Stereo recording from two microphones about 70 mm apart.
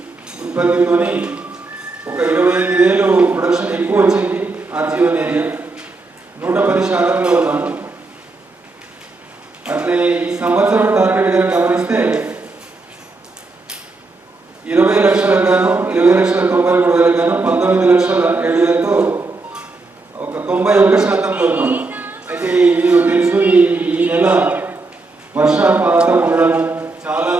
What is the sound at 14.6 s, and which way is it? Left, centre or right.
Speech, centre.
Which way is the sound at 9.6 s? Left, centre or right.
Centre.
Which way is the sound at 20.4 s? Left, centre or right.
Centre.